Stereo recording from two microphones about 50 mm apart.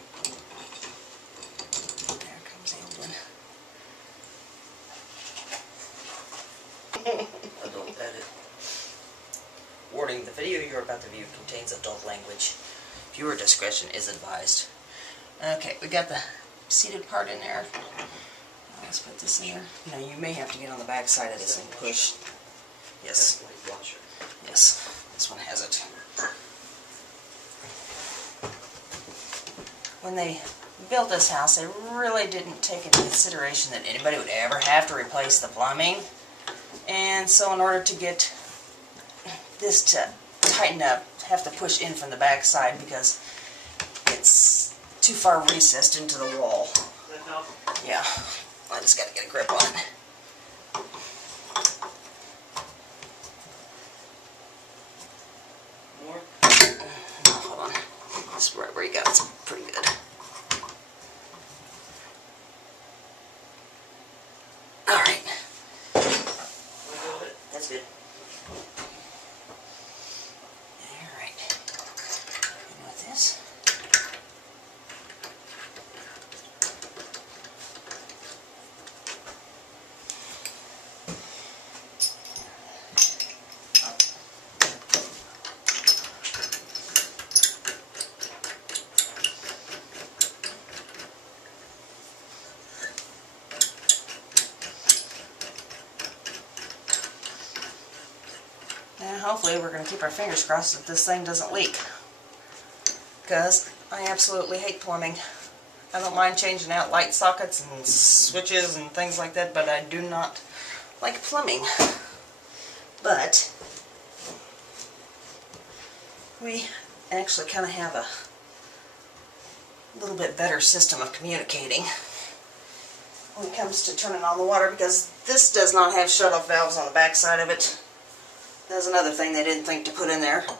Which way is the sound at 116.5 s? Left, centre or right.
Centre.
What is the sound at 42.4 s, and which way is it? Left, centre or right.
Speech, centre.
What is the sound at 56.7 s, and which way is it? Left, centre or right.
Dishes, centre.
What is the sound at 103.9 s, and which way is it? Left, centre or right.
Speech, centre.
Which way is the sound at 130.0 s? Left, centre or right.
Right.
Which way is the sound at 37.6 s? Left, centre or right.
Centre.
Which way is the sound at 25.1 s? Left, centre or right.
Right.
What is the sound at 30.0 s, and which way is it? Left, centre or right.
Speech, centre.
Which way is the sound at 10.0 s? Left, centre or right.
Centre.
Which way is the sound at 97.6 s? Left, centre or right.
Centre.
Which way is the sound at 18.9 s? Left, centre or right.
Centre.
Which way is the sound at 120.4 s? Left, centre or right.
Right.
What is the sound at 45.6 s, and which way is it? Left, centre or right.
Speech, centre.